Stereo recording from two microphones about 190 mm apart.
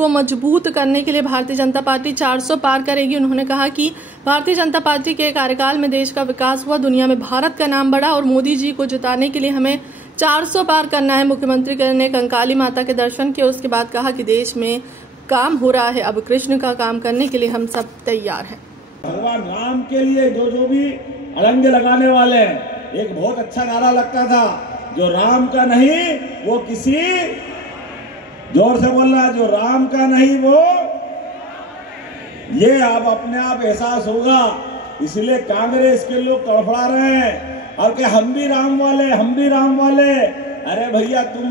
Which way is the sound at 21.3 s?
55° left (ahead or behind).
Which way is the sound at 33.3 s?
45° left (ahead or behind).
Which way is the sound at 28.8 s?
50° left (ahead or behind).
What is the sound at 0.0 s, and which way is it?
A woman's voice, 10° right (ahead or behind).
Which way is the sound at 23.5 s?
50° left (ahead or behind).